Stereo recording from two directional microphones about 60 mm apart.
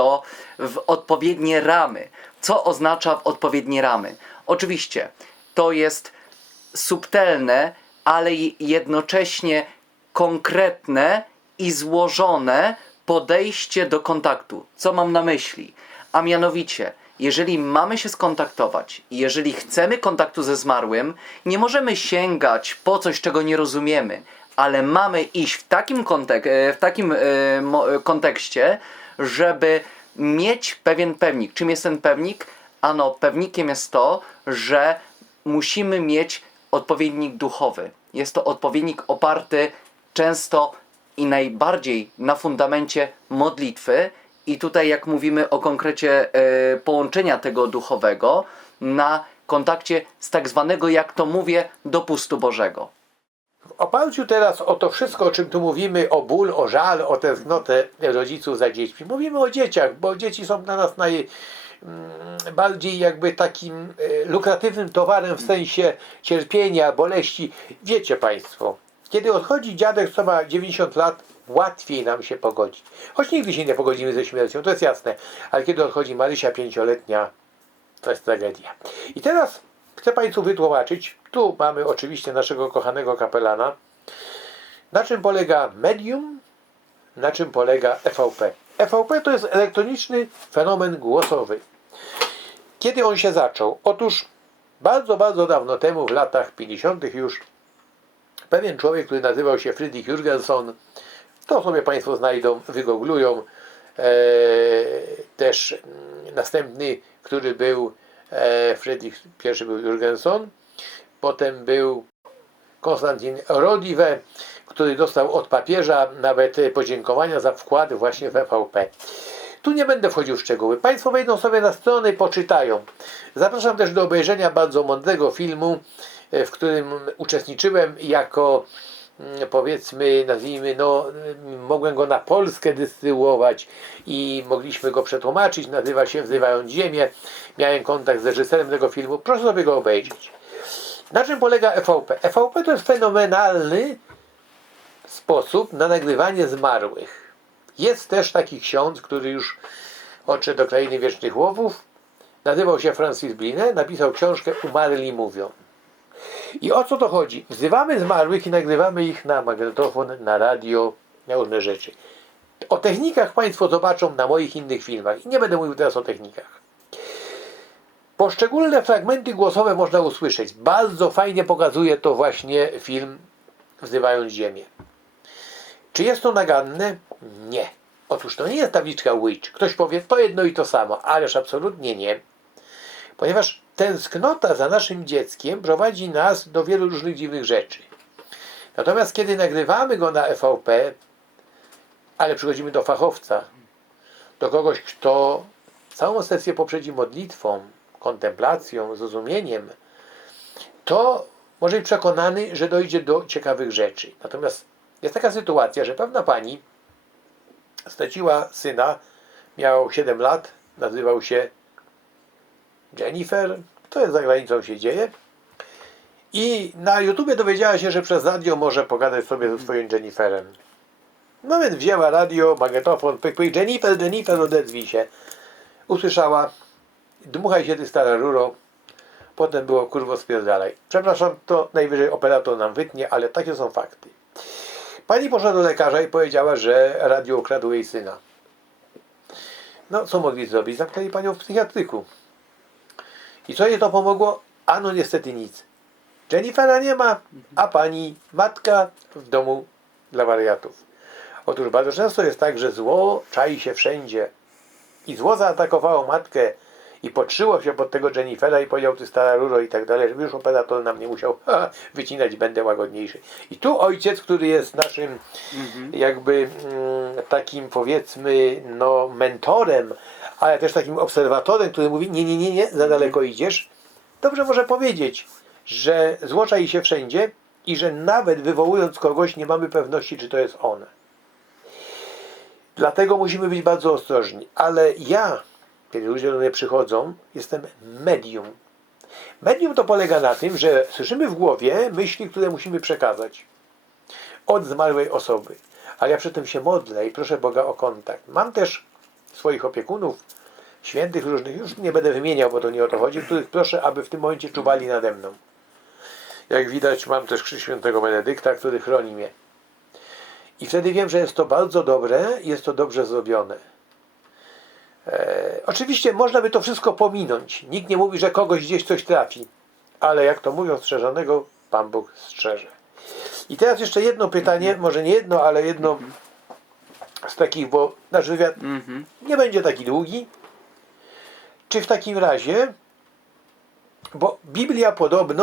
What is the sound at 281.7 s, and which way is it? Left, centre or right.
Speech, right.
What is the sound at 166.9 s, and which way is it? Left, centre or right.
Snort, right.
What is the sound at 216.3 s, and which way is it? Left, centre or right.
Speech, right.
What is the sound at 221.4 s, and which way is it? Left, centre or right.
Speech, right.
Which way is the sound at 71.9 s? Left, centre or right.
Right.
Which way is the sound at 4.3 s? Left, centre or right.
Centre.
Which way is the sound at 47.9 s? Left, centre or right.
Centre.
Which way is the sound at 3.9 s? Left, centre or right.
Centre.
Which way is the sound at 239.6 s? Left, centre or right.
Right.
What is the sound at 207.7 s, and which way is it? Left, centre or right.
Speech, right.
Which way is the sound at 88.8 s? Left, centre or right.
Right.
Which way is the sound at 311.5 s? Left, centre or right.
Right.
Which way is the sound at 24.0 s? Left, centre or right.
Centre.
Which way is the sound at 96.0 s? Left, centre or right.
Right.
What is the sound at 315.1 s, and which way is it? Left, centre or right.
Speech, right.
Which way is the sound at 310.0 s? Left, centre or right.
Right.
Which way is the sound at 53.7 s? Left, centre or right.
Right.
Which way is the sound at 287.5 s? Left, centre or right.
Right.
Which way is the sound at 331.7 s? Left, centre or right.
Right.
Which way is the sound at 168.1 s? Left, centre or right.
Right.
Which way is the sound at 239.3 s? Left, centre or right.
Right.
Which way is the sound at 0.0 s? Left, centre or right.
Centre.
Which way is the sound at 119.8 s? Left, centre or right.
Right.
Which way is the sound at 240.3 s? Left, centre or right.
Right.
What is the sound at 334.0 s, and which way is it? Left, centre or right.
Speech, right.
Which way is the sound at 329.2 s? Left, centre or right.
Right.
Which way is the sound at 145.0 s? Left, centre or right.
Right.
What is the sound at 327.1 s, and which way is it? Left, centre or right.
Speech, right.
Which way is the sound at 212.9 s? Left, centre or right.
Right.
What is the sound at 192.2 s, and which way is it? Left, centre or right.
Speech, right.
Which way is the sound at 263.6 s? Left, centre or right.
Right.